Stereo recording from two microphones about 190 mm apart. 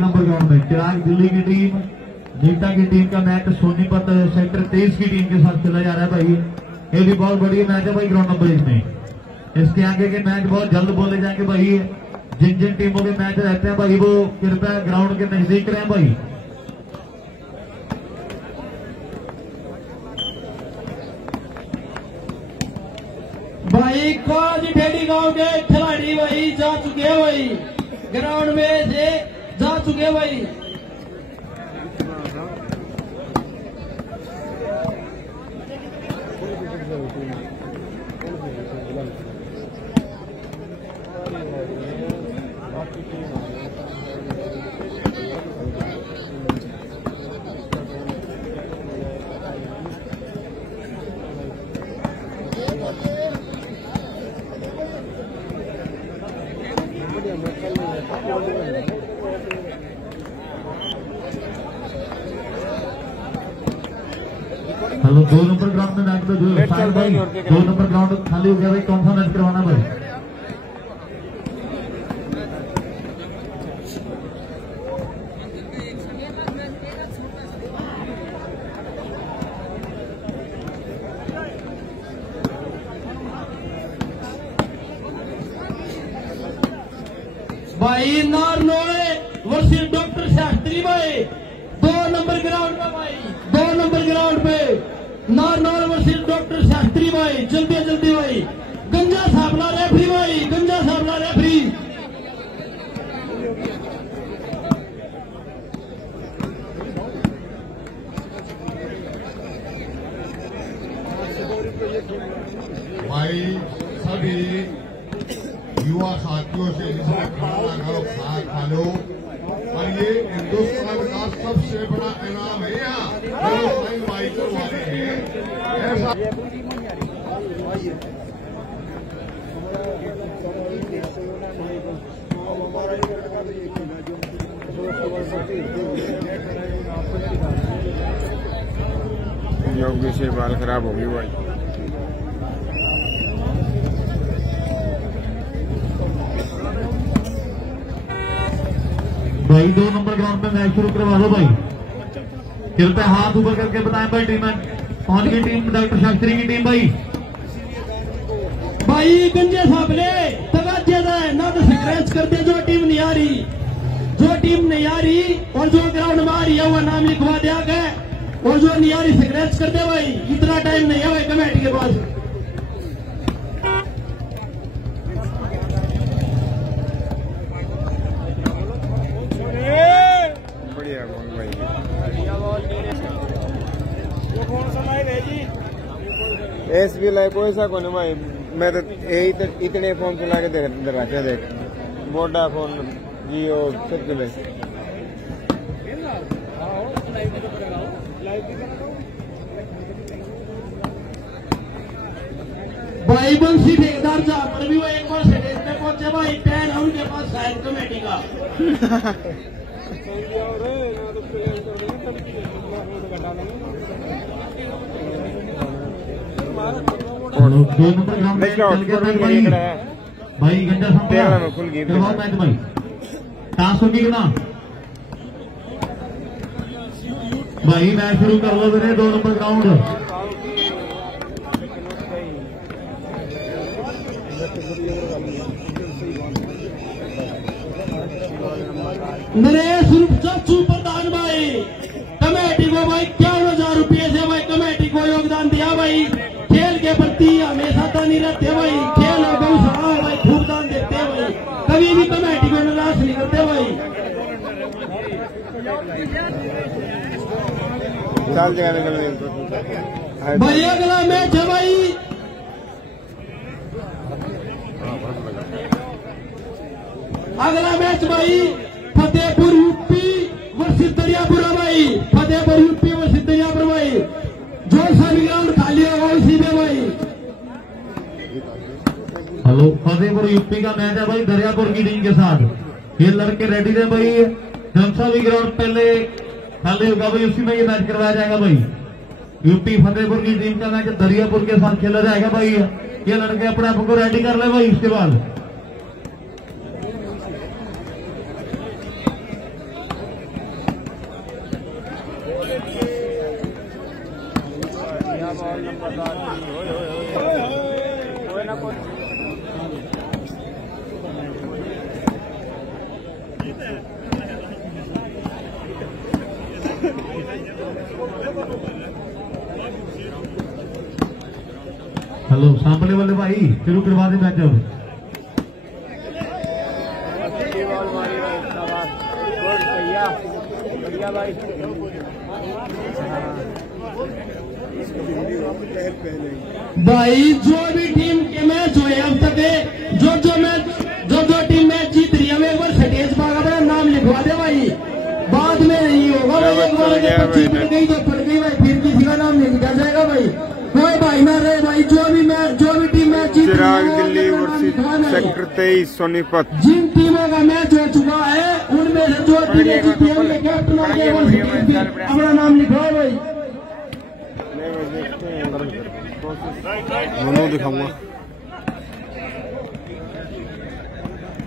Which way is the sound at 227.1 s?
25° left (ahead or behind).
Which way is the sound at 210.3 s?
30° left (ahead or behind).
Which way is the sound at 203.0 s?
Centre (ahead or behind).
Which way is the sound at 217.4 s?
Centre (ahead or behind).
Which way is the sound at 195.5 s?
25° left (ahead or behind).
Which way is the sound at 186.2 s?
15° left (ahead or behind).